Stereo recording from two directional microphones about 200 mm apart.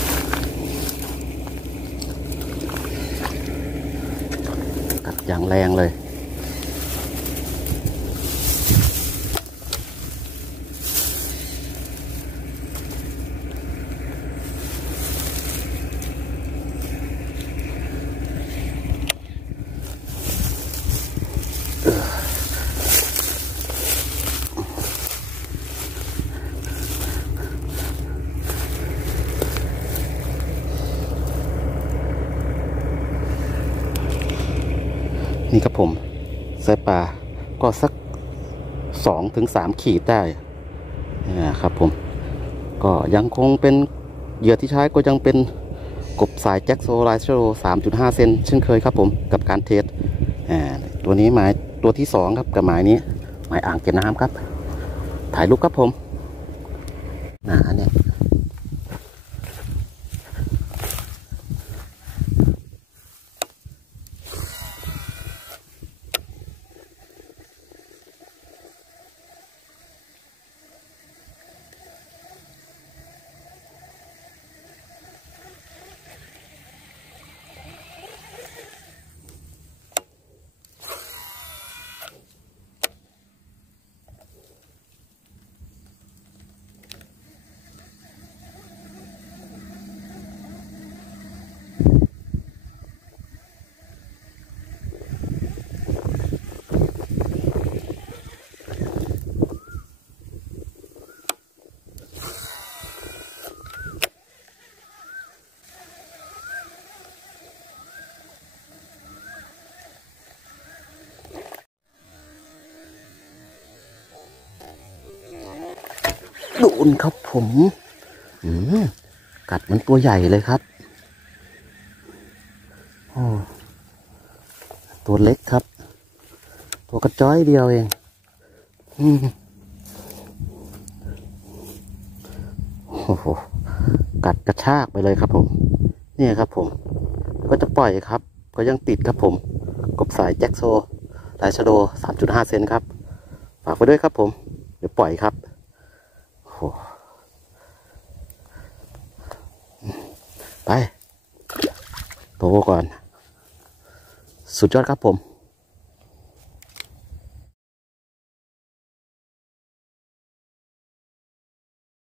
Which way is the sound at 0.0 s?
5° right (ahead or behind).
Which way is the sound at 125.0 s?
20° right (ahead or behind).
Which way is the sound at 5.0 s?
Centre (ahead or behind).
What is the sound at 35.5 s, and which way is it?
Speech, centre (ahead or behind).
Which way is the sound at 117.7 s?
5° right (ahead or behind).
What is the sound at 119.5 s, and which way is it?
Speech, 5° right (ahead or behind).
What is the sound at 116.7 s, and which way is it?
Speech, 10° left (ahead or behind).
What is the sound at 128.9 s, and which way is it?
Speech, 5° left (ahead or behind).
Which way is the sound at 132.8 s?
5° right (ahead or behind).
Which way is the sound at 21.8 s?
15° right (ahead or behind).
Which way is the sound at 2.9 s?
Centre (ahead or behind).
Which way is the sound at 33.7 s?
35° right (ahead or behind).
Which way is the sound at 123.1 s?
10° right (ahead or behind).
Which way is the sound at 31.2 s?
45° right (ahead or behind).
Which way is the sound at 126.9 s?
20° right (ahead or behind).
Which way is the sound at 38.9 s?
Centre (ahead or behind).